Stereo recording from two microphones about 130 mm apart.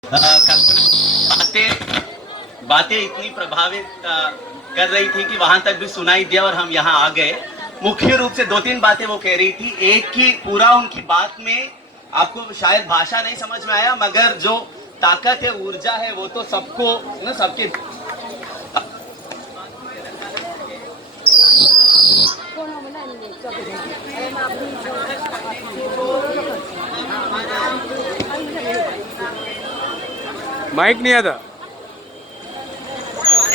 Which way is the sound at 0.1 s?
5° right (ahead or behind).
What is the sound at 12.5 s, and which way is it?
A man's voice, 25° left (ahead or behind).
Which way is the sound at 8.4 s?
5° left (ahead or behind).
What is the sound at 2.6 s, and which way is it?
A man's voice, centre (ahead or behind).